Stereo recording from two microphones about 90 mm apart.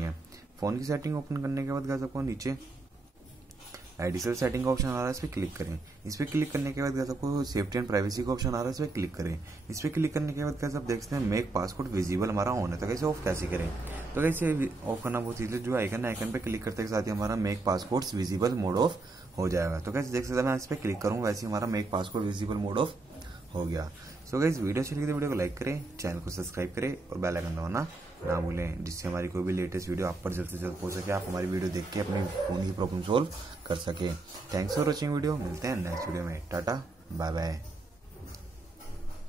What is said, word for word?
है। फ़ोन की setting open करने के बाद गाइस आपको नीचे एडिशनल सेटिंग का ऑप्शन आ रहा है, इस पर क्लिक करें। इस पर क्लिक करने के बाद गाइस आपको सेफ्टी एंड प्राइवेसी का ऑप्शन आ रहा है, इस पर क्लिक करें। इस पर क्लिक करने के बाद गाइस आप देख सकते हैं मेक पासवर्ड विजिबल हमारा ऑन है। तो कैसे ऑफ कैसे करें, तो कैसे ऑफ करना बहुत इजीली, जो आइकन है आइकन पे क्लिक करते के साथ ही हमारा make password visible mode of हो जाएगा। तो कैसे देख सकते हैं मैं इस पर क्लिक करूँ वैसे हमारा make password visible mode of हो गया। सो गाइस वीडियो अच्छी लगी तो वीडियो को लाइक करें, चैनल को सब्सक्राइब करें और बेल आइकन दबाना ना भूलें, जिससे हमारी कोई भी लेटेस्ट वीडियो आप पर जल्द से जल्द पहुंच सके, आप हमारी वीडियो देख के अपनी फोन की प्रॉब्लम सोल्व कर सके। थैंक्स फॉर वॉचिंग वीडियो, मिलते हैं नेक्स्ट वीडियो में, टाटा बाय बाय।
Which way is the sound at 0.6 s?
40° right (ahead or behind).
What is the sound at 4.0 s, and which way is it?
Speech, 35° right (ahead or behind).